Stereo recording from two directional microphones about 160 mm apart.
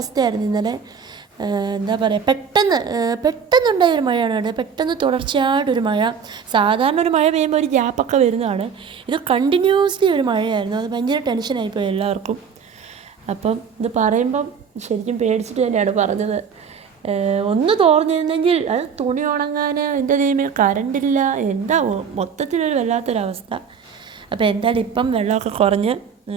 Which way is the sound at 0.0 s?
25° right (ahead or behind).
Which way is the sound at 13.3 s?
40° right (ahead or behind).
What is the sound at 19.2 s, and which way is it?
A woman's voice, 70° right (ahead or behind).